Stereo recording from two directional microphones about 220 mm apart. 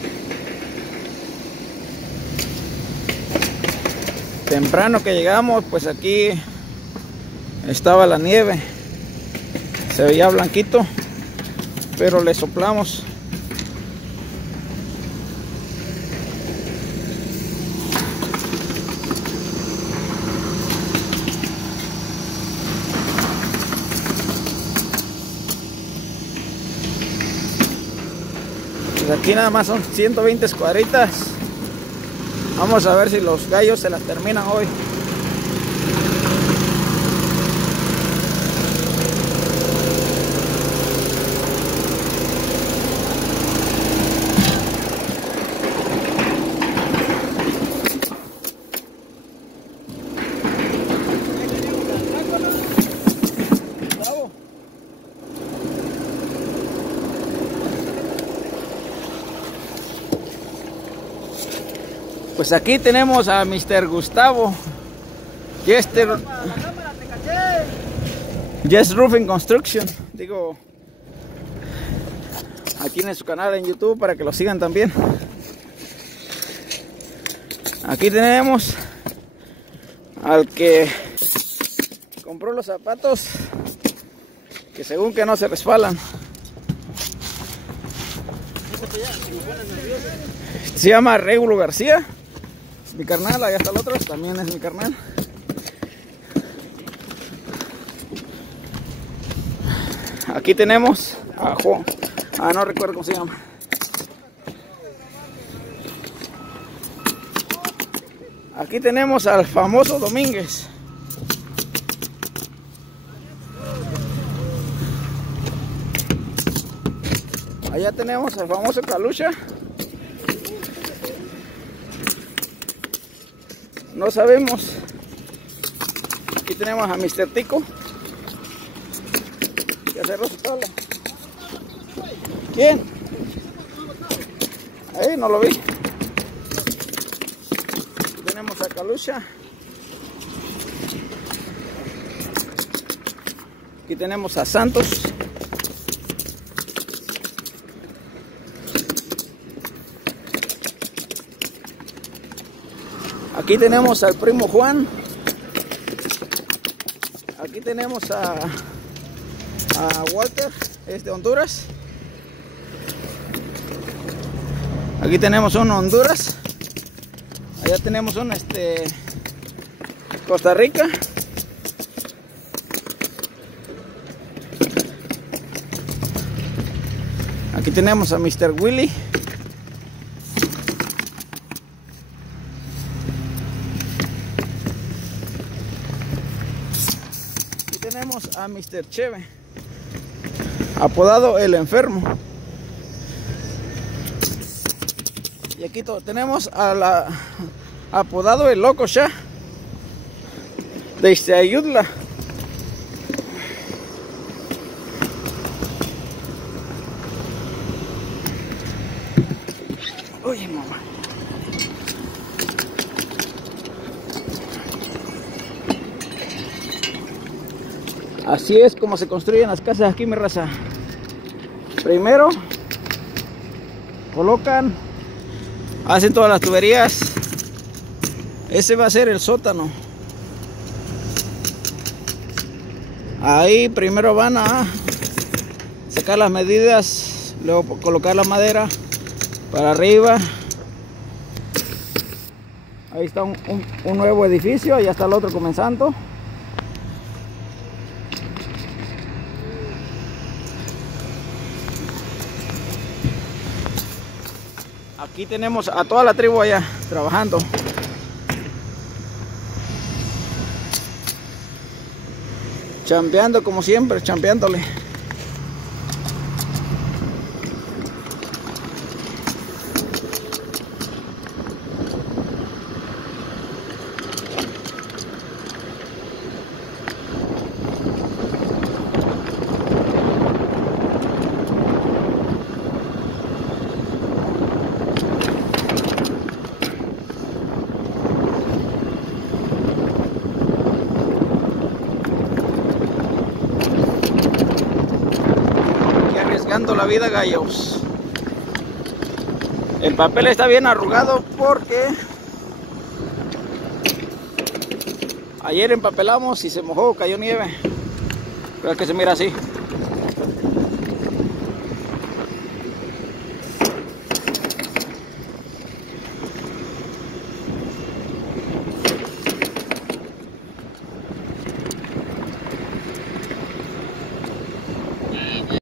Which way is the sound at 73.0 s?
Centre (ahead or behind).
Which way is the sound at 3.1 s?
40° left (ahead or behind).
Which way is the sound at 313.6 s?
40° left (ahead or behind).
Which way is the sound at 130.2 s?
30° left (ahead or behind).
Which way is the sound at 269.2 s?
15° right (ahead or behind).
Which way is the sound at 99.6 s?
20° left (ahead or behind).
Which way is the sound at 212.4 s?
40° right (ahead or behind).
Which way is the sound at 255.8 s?
Centre (ahead or behind).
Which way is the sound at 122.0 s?
10° left (ahead or behind).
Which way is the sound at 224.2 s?
20° right (ahead or behind).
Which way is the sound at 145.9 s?
30° left (ahead or behind).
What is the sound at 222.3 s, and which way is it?
Cat, 45° right (ahead or behind).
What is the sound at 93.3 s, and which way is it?
Speech, 10° left (ahead or behind).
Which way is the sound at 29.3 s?
15° right (ahead or behind).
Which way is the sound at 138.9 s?
15° left (ahead or behind).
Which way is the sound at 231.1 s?
50° right (ahead or behind).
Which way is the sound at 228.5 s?
55° right (ahead or behind).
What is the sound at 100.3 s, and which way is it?
Speech, centre (ahead or behind).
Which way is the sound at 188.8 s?
Centre (ahead or behind).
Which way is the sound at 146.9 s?
30° left (ahead or behind).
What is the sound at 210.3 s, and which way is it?
Speech, 10° left (ahead or behind).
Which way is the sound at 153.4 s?
10° right (ahead or behind).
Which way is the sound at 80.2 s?
Centre (ahead or behind).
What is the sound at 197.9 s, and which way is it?
Speech, 5° right (ahead or behind).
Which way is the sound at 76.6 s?
50° left (ahead or behind).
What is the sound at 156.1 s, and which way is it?
Typewriter, 20° left (ahead or behind).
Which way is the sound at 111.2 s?
30° left (ahead or behind).